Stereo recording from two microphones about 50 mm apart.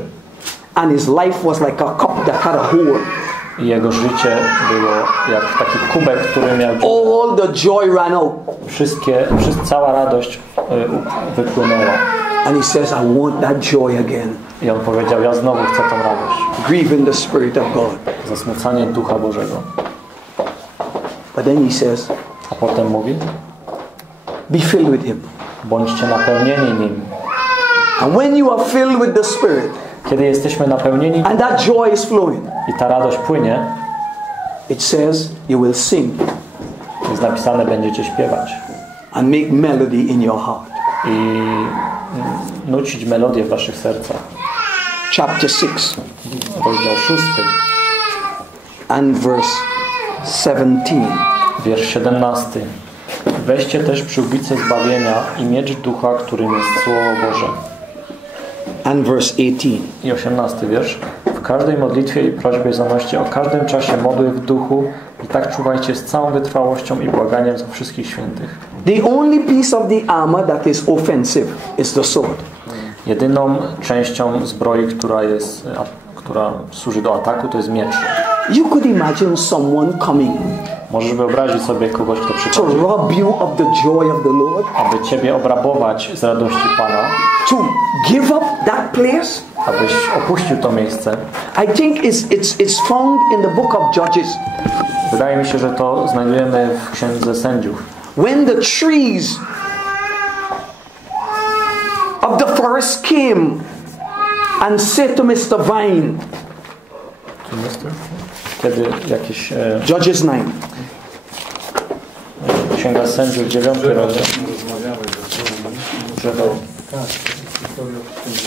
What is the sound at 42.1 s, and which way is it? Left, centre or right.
Bow-wow, right.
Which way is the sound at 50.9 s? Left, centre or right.
Right.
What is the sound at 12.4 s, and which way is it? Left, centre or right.
A man's voice, centre.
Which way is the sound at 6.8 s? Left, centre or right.
Centre.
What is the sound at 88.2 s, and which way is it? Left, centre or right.
Speech, centre.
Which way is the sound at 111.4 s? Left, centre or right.
Right.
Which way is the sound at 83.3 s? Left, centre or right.
Centre.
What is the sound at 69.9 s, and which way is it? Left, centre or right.
Speech, centre.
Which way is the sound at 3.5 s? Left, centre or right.
Centre.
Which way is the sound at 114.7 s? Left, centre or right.
Right.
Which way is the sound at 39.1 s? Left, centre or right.
Centre.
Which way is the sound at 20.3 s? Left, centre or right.
Right.